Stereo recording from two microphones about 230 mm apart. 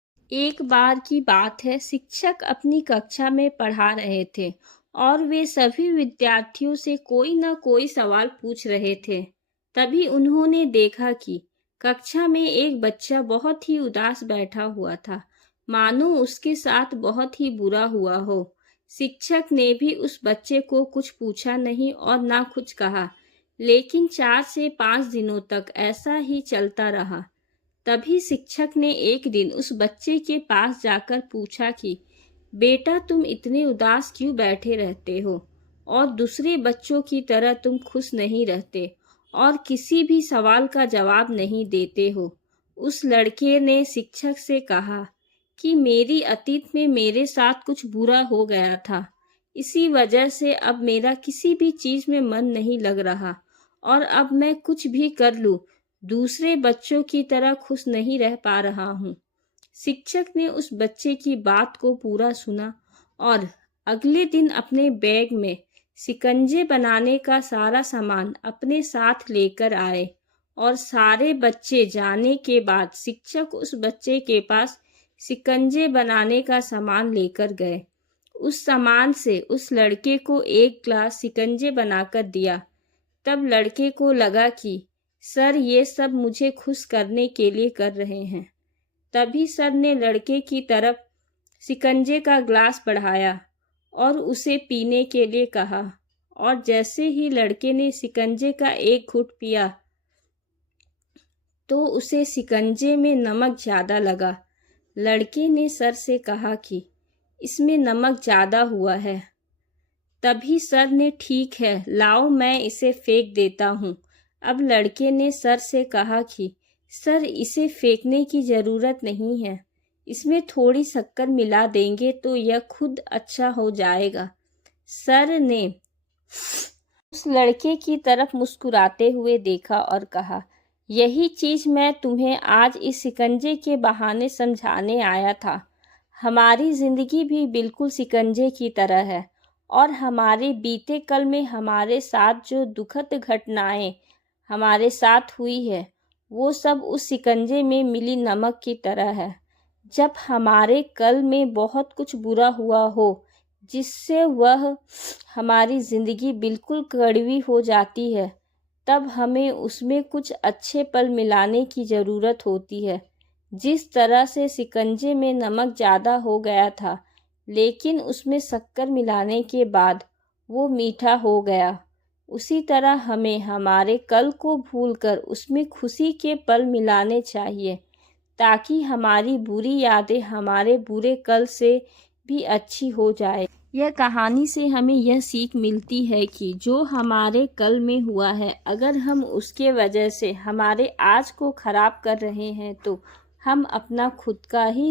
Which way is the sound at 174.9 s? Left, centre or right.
Left.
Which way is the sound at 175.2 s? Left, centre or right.
Left.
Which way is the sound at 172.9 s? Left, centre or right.
Left.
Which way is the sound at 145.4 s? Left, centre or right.
Left.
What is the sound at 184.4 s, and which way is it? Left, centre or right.
Speech, centre.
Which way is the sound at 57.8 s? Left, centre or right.
Left.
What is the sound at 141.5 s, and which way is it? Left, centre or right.
A woman's voice, left.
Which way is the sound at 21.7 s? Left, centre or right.
Left.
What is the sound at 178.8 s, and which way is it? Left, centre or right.
A woman's voice, left.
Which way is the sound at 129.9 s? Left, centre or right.
Left.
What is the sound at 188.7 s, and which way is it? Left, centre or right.
Speech, left.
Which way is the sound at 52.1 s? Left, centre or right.
Left.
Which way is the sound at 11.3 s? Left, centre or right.
Left.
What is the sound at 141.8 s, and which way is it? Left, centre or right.
Speech, left.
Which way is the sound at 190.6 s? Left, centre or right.
Left.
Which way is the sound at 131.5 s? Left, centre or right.
Left.